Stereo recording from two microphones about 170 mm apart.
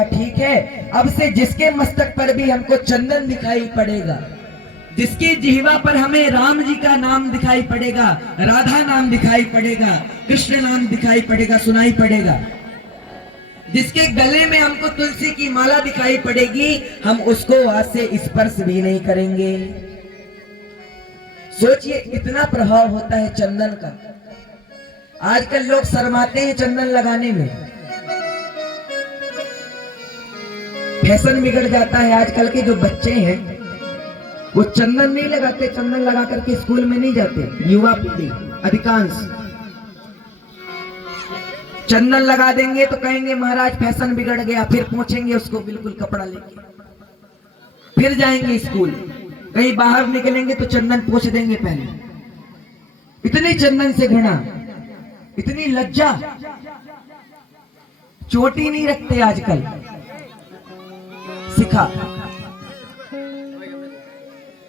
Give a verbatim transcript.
ठीक है, अब से जिसके मस्तक पर भी हमको चंदन दिखाई पड़ेगा, जिसकी जिह्वा पर हमें राम जी का नाम दिखाई पड़ेगा, राधा नाम दिखाई पड़ेगा, कृष्ण नाम दिखाई पड़ेगा, सुनाई पड़ेगा, जिसके गले में हमको तुलसी की माला दिखाई पड़ेगी, हम उसको आज से स्पर्श भी नहीं करेंगे। सोचिए इतना प्रभाव होता है चंदन का। आजकल लोग शर्माते हैं चंदन लगाने में, फैशन बिगड़ जाता है। आजकल के जो बच्चे हैं वो चंदन नहीं लगाते, चंदन लगा करके स्कूल में नहीं जाते। युवा पीढ़ी अधिकांश चंदन लगा देंगे तो कहेंगे महाराज फैशन बिगड़ गया, फिर पहुंचेंगे उसको बिल्कुल कपड़ा लेके, फिर जाएंगे स्कूल। कहीं बाहर निकलेंगे तो चंदन पोंछ देंगे पहले। इतनी चंदन से घृणा, इतनी लज्जा, चोटी नहीं रखते आजकल, सिखा।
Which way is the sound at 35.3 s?
60° left (ahead or behind).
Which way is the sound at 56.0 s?
45° left (ahead or behind).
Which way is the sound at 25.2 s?
65° left (ahead or behind).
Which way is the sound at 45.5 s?
10° left (ahead or behind).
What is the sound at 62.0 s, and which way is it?
Music, 10° right (ahead or behind).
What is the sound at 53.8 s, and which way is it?
A man's voice, 60° left (ahead or behind).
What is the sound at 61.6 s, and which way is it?
Speech, 15° right (ahead or behind).